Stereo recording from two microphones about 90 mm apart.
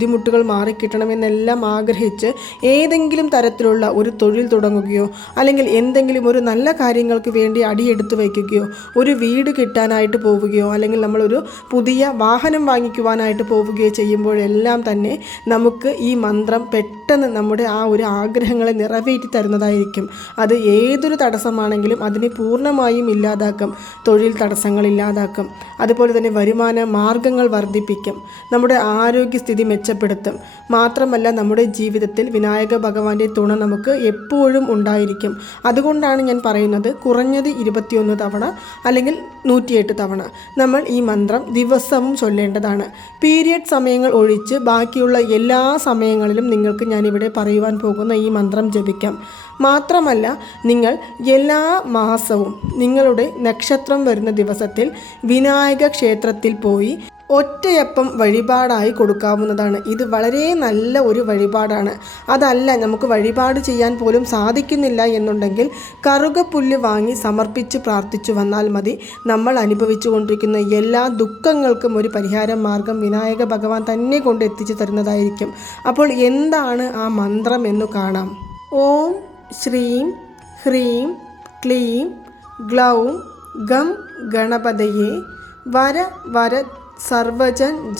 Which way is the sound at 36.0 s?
55° left (ahead or behind).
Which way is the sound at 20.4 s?
35° left (ahead or behind).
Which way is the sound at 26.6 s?
50° left (ahead or behind).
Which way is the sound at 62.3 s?
35° left (ahead or behind).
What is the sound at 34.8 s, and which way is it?
A woman's voice, 55° left (ahead or behind).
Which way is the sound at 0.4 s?
45° left (ahead or behind).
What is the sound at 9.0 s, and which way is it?
Speech, 30° left (ahead or behind).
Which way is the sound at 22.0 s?
40° left (ahead or behind).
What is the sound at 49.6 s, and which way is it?
A woman's voice, 50° left (ahead or behind).